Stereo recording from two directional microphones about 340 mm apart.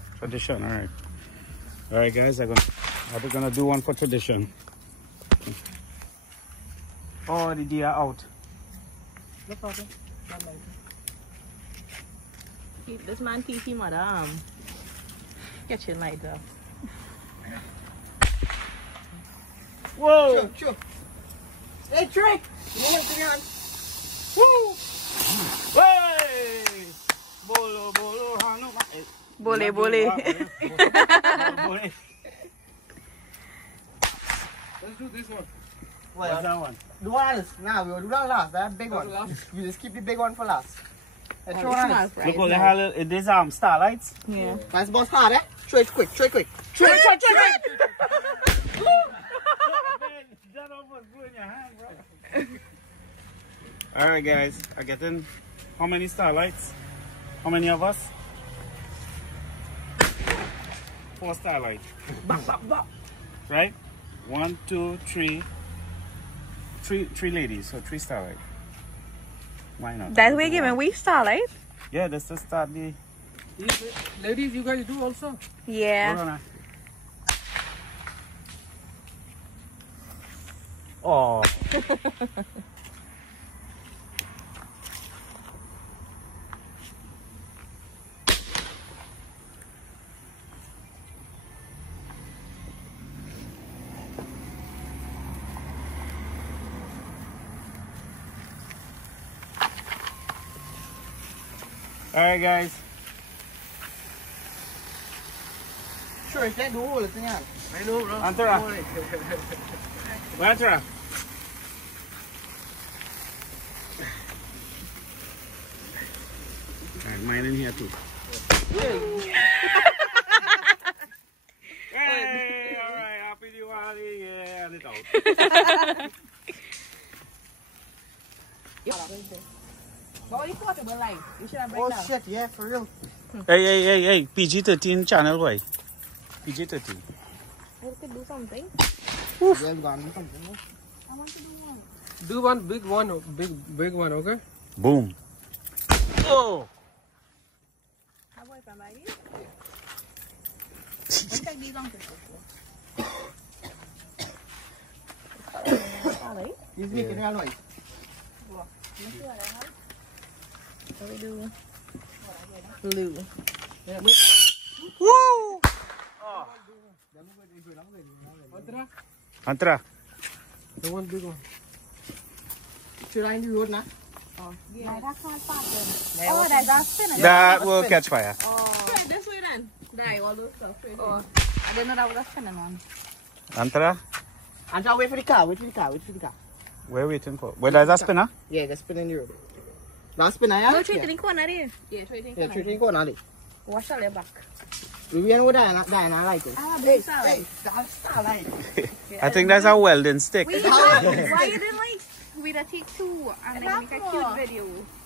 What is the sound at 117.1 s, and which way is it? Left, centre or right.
Speech, left.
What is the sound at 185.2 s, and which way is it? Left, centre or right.
Speech, left.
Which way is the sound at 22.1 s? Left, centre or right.
Left.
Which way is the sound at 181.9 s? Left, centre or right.
Right.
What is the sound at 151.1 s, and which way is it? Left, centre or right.
Speech, centre.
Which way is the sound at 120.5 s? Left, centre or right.
Centre.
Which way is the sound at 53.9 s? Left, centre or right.
Left.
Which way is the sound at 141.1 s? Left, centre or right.
Left.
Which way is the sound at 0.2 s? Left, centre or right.
Centre.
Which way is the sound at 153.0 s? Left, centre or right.
Centre.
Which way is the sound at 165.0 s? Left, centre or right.
Centre.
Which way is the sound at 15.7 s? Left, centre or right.
Right.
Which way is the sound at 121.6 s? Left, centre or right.
Centre.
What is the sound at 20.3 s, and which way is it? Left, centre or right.
Speech, left.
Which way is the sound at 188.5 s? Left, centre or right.
Left.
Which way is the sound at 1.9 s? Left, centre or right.
Centre.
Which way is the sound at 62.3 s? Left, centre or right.
Right.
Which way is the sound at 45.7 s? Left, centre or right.
Centre.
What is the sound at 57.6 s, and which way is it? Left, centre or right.
Speech, left.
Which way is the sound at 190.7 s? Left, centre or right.
Right.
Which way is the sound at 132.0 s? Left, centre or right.
Centre.